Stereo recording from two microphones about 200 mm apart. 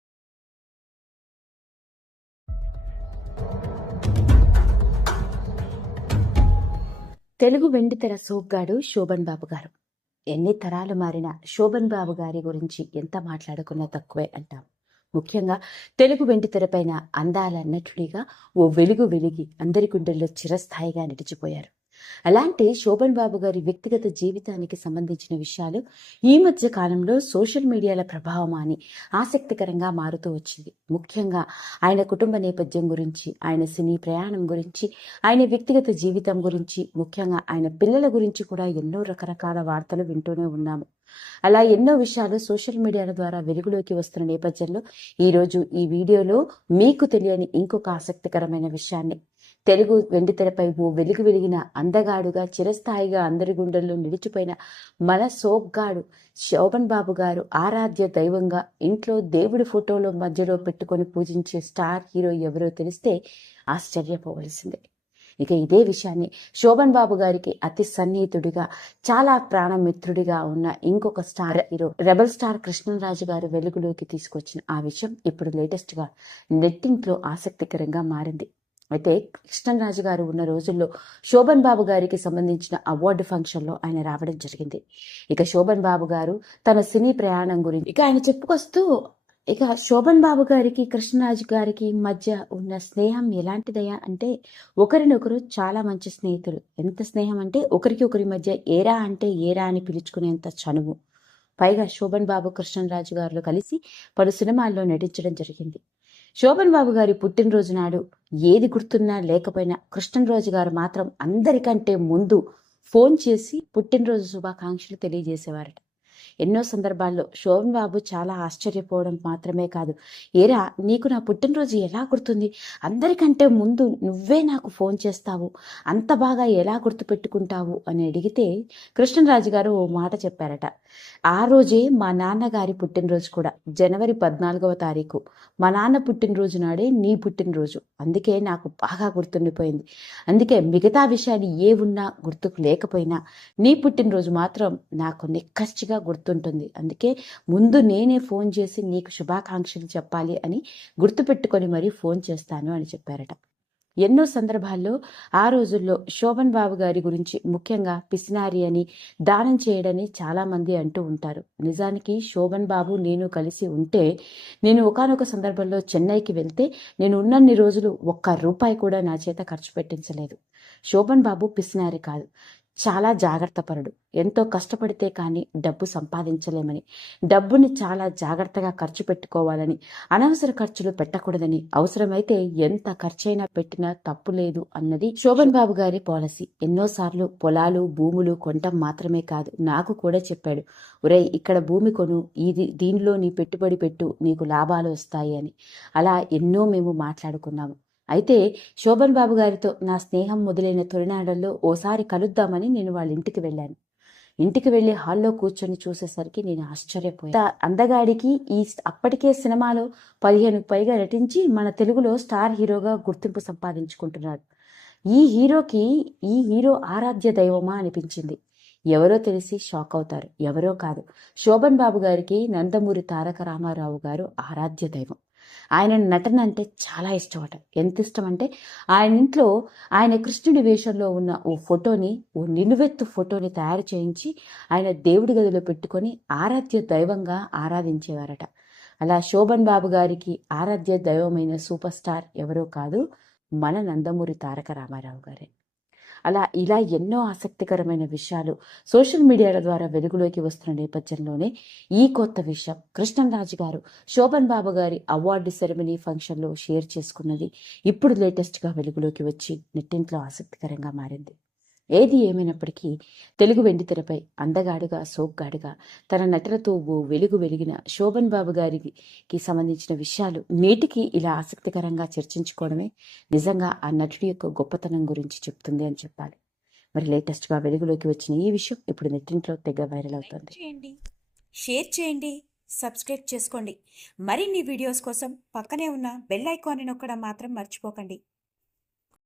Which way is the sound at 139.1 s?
20° right (ahead or behind).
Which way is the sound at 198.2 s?
20° right (ahead or behind).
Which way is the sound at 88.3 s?
Centre (ahead or behind).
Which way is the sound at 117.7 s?
Centre (ahead or behind).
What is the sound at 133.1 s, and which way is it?
Speech, centre (ahead or behind).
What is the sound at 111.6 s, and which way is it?
Speech, centre (ahead or behind).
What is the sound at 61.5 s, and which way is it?
Speech, 20° right (ahead or behind).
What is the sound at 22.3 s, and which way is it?
Speech, 15° right (ahead or behind).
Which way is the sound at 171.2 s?
5° right (ahead or behind).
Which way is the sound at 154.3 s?
25° right (ahead or behind).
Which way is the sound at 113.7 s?
20° right (ahead or behind).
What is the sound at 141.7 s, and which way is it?
Speech, centre (ahead or behind).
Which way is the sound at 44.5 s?
25° right (ahead or behind).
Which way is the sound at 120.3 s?
20° right (ahead or behind).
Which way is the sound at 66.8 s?
20° right (ahead or behind).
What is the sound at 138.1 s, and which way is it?
Speech, 20° right (ahead or behind).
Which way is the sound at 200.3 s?
30° right (ahead or behind).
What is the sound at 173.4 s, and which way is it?
A woman's voice, 15° right (ahead or behind).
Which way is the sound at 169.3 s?
5° right (ahead or behind).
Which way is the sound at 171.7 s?
20° right (ahead or behind).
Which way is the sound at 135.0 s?
20° right (ahead or behind).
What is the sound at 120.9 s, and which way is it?
Speech, centre (ahead or behind).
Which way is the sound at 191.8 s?
30° right (ahead or behind).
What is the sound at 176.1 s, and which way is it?
A woman's voice, 25° right (ahead or behind).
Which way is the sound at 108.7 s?
Centre (ahead or behind).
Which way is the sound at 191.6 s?
10° right (ahead or behind).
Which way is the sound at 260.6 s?
15° right (ahead or behind).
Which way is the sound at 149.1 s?
20° right (ahead or behind).